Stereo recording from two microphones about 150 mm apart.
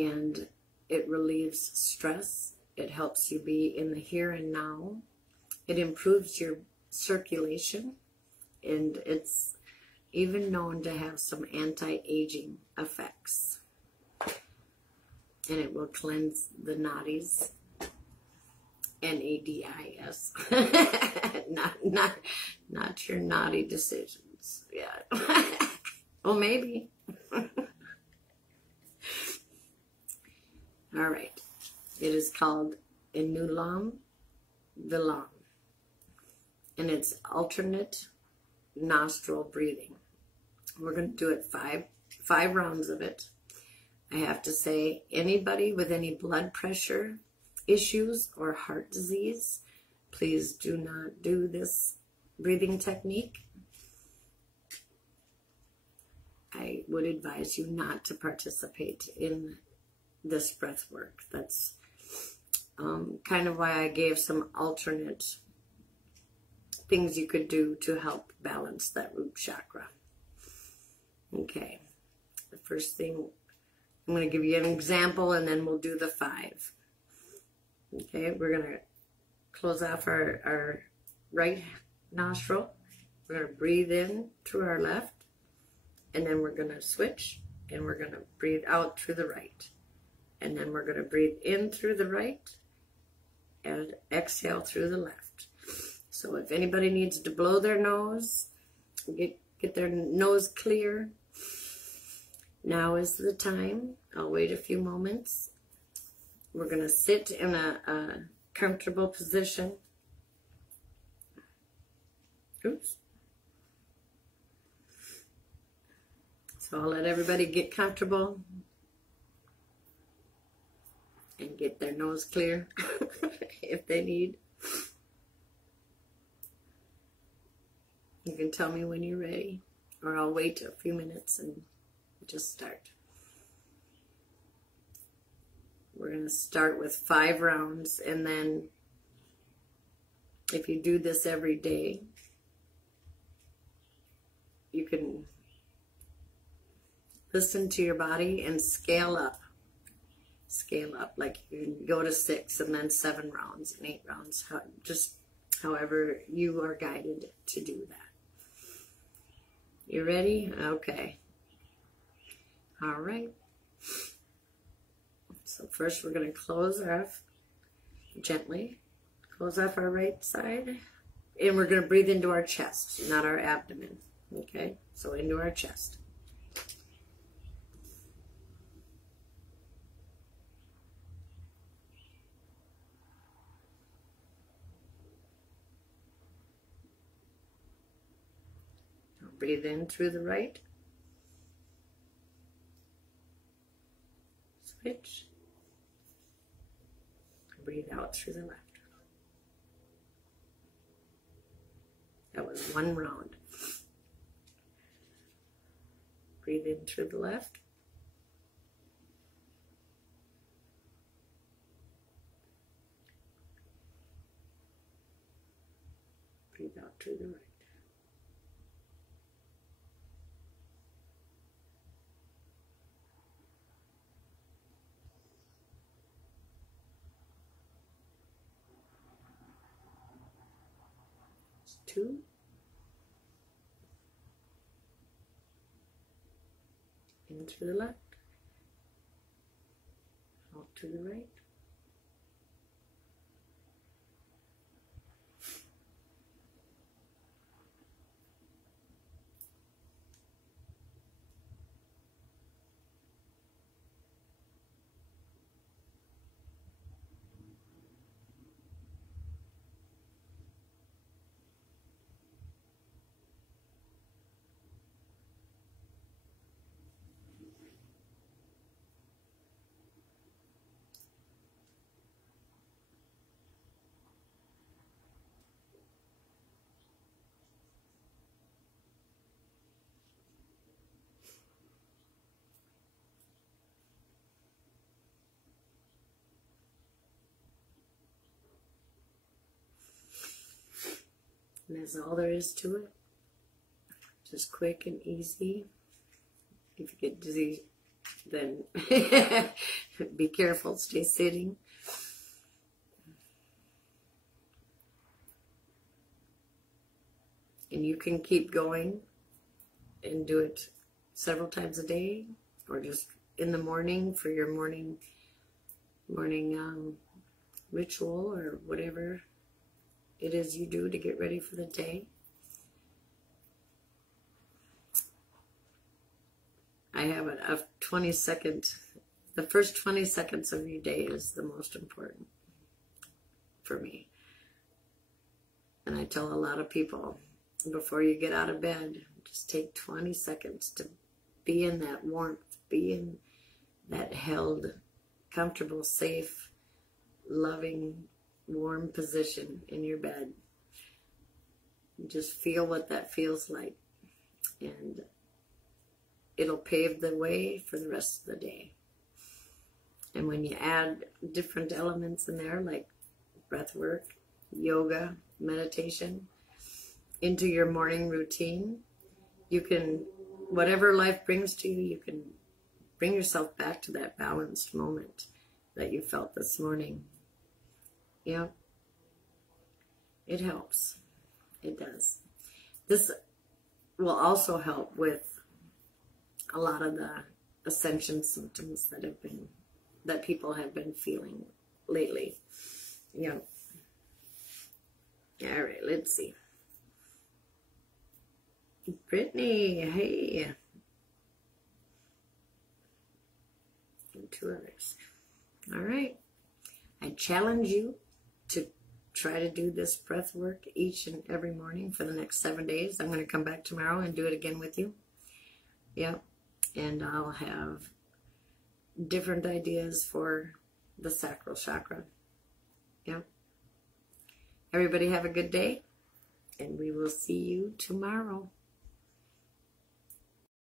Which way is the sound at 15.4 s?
Centre (ahead or behind).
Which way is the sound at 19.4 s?
Centre (ahead or behind).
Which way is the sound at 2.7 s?
5° right (ahead or behind).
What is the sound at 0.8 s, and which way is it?
Speech, centre (ahead or behind).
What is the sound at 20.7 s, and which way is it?
Speech, 5° right (ahead or behind).